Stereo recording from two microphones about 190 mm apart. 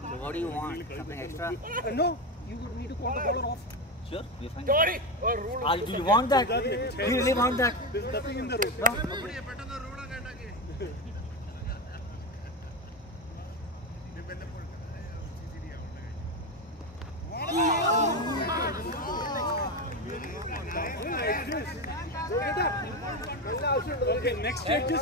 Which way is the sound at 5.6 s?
30° left (ahead or behind).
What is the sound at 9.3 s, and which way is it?
Vehicle, 5° right (ahead or behind).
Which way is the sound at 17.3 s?
55° left (ahead or behind).